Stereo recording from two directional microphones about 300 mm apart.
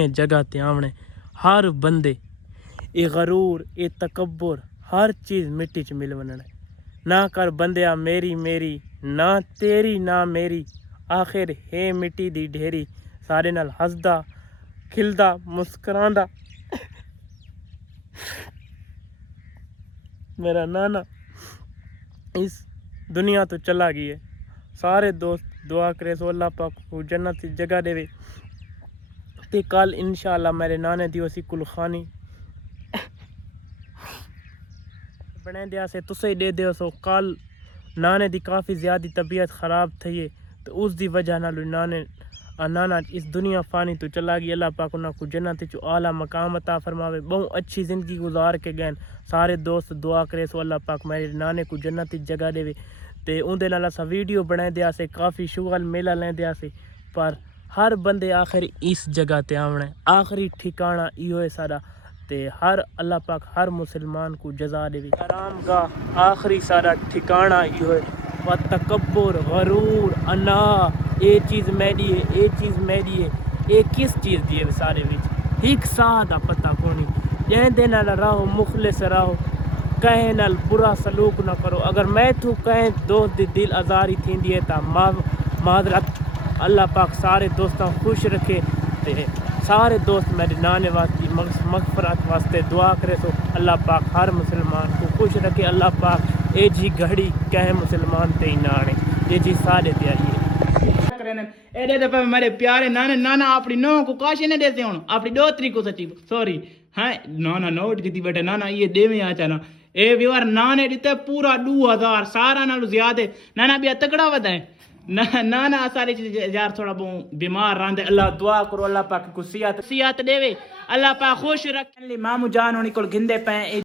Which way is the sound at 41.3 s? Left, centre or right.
Centre.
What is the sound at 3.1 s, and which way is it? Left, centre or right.
Speech, centre.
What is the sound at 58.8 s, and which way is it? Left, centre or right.
Speech, centre.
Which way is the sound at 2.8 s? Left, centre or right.
Right.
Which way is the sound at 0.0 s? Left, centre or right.
Centre.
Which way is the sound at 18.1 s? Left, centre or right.
Centre.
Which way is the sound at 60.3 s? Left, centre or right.
Centre.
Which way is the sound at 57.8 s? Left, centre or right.
Centre.